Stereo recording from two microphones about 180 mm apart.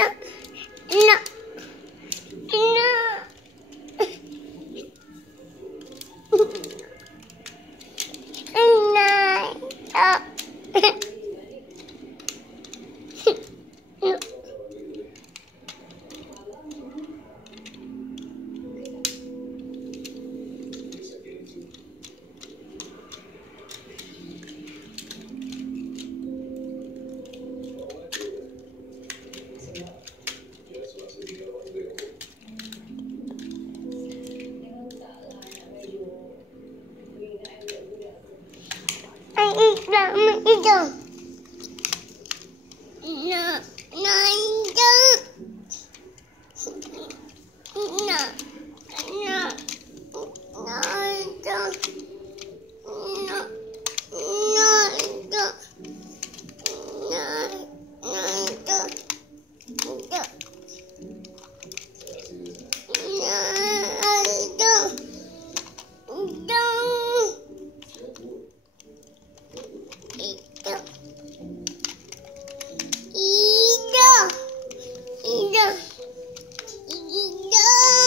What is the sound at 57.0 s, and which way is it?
Babbling, 25° right (ahead or behind).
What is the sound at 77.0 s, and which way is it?
Child singing, 30° right (ahead or behind).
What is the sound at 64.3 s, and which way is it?
Child singing, 20° right (ahead or behind).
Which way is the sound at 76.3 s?
10° right (ahead or behind).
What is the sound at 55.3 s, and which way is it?
A child's voice, 20° right (ahead or behind).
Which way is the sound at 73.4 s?
25° right (ahead or behind).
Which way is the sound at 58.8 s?
5° right (ahead or behind).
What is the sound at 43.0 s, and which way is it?
Child singing, 20° right (ahead or behind).